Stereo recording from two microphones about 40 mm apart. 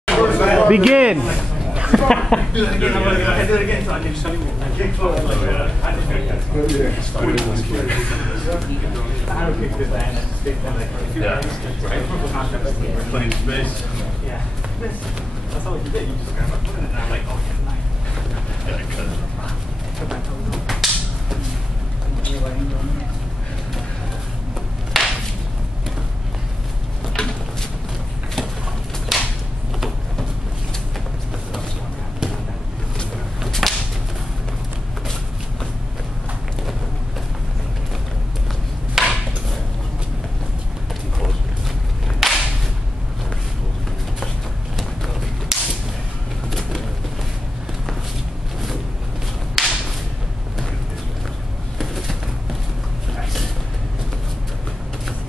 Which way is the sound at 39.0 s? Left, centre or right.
Centre.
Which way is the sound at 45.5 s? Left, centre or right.
Centre.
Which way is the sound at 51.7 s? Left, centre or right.
Centre.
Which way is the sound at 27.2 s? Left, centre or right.
Left.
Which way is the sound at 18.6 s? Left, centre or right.
Centre.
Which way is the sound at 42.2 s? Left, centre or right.
Centre.